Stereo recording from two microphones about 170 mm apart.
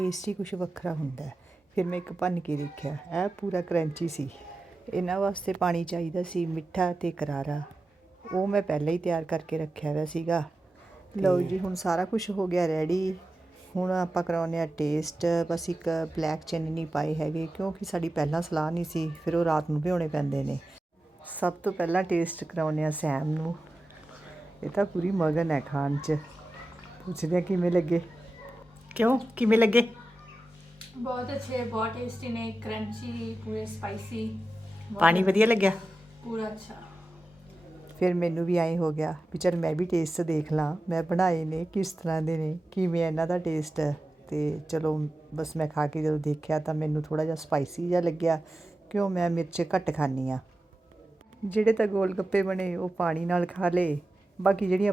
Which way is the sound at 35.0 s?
10° right (ahead or behind).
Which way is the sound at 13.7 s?
Centre (ahead or behind).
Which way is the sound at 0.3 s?
5° left (ahead or behind).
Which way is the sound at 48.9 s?
Centre (ahead or behind).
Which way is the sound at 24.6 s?
5° right (ahead or behind).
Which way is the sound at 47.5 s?
15° left (ahead or behind).